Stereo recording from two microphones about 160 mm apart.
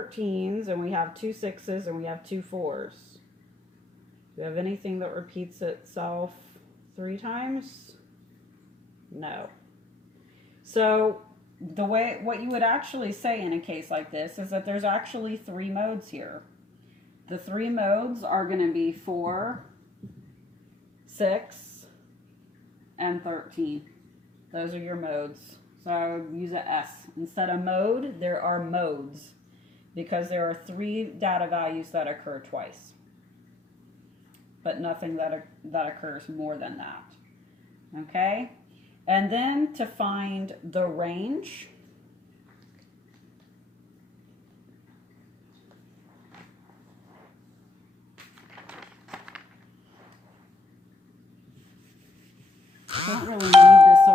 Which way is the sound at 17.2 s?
50° right (ahead or behind).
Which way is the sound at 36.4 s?
45° right (ahead or behind).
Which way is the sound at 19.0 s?
65° right (ahead or behind).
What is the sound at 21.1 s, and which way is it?
Speech, 45° right (ahead or behind).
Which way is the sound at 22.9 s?
50° right (ahead or behind).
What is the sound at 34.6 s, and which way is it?
Speech, 45° right (ahead or behind).